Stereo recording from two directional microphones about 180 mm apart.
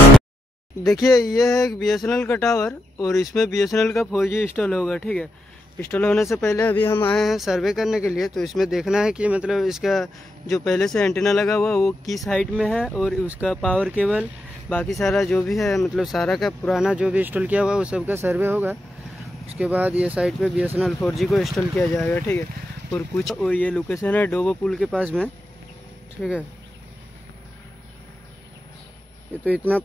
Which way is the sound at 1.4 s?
Centre (ahead or behind).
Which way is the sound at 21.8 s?
10° left (ahead or behind).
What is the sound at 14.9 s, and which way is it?
Speech, centre (ahead or behind).